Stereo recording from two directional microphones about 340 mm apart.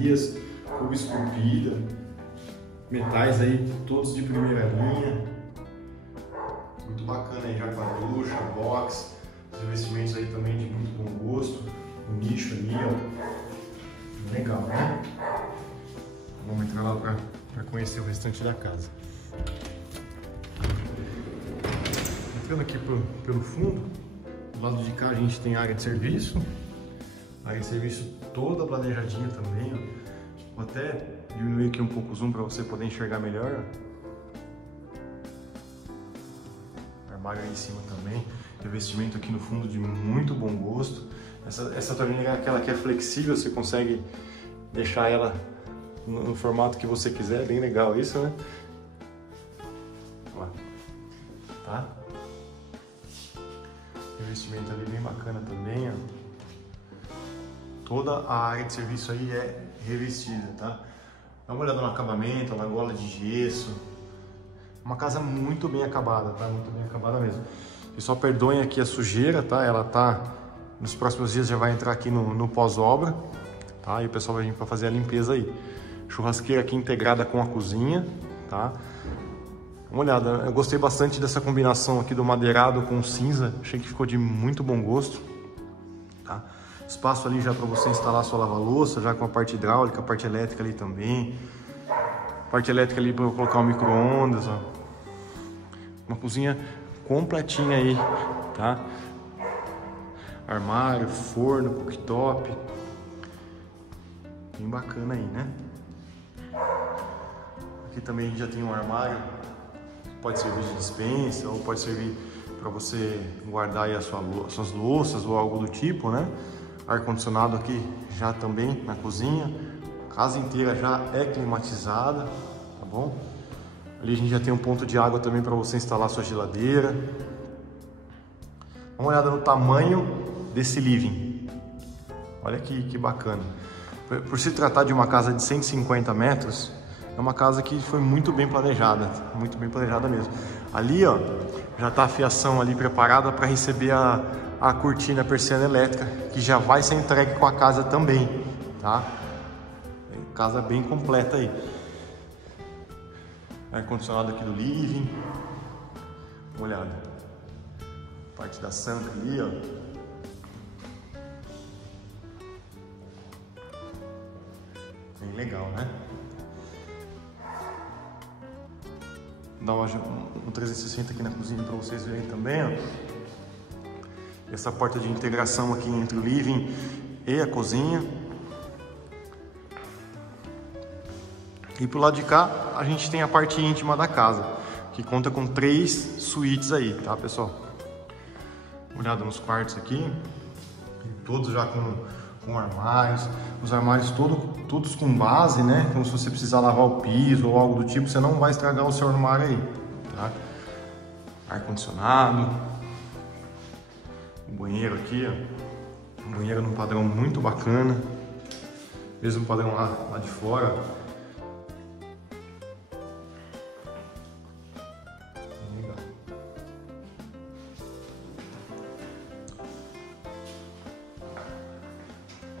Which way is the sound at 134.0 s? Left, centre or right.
Centre.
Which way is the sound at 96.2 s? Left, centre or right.
Centre.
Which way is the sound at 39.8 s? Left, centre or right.
Centre.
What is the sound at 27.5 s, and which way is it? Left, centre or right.
Speech, centre.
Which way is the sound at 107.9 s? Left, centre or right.
Centre.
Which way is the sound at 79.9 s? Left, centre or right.
Centre.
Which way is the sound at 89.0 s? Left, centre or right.
Centre.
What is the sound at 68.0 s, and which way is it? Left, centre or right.
A man's voice, centre.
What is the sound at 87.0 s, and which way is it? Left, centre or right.
A man's voice, centre.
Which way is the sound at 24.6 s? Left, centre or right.
Centre.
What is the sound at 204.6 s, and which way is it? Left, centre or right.
A man's voice, centre.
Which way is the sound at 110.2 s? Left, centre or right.
Centre.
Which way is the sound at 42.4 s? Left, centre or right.
Centre.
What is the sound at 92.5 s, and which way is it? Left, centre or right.
A man's voice, centre.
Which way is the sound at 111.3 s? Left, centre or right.
Centre.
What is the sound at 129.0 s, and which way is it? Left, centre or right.
A man's voice, centre.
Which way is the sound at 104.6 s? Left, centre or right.
Centre.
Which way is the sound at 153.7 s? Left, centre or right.
Right.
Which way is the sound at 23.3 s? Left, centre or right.
Centre.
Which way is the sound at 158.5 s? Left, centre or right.
Centre.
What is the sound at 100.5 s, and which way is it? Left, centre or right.
A man's voice, centre.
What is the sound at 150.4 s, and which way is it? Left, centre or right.
Speech, centre.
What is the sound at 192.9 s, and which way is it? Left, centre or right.
A man's voice, centre.